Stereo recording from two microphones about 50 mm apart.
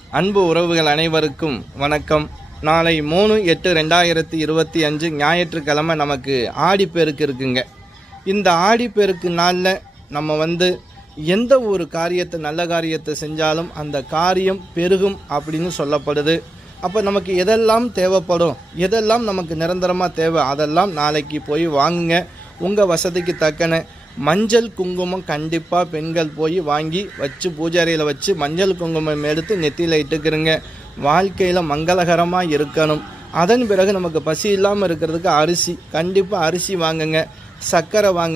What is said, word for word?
அன்பு உறவுகள் அனைவருக்கும் வணக்கம். நாளை மூணு எட்டு ரெண்டாயிரத்தி இருபத்தி அஞ்சு ஞாயிற்றுக்கிழமை நமக்கு ஆடிப்பெருக்கு இருக்குங்க. இந்த ஆடிப்பெருக்கு நாளில் நம்ம வந்து எந்த ஒரு காரியத்தை நல்ல காரியத்தை செஞ்சாலும் அந்த காரியம் பெருகும் அப்படின்னு சொல்லப்படுது. அப்போ நமக்கு எதெல்லாம் தேவைப்படும், எதெல்லாம் நமக்கு நிரந்தரமாக தேவை, அதெல்லாம் நாளைக்கு போய் வாங்குங்க. உங்கள் வசதிக்கு தக்கன மஞ்சள் குங்குமம் கண்டிப்பாக பெண்கள் போய் வாங்கி வச்சு பூஜை அறையில் வச்சு மஞ்சள் குங்குமம் எடுத்து நெத்தியில் இட்டுக்கிறங்க. வாழ்க்கையில் மங்களகரமாக இருக்கணும். அதன் பிறகு நமக்கு பசி இல்லாமல் இருக்கிறதுக்கு அரிசி, கண்டிப்பாக அரிசி வாங்குங்க, சர்க்கரை வாங்க.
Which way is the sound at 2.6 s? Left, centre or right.
Centre.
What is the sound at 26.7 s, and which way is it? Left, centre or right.
A man's voice, left.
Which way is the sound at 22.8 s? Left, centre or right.
Centre.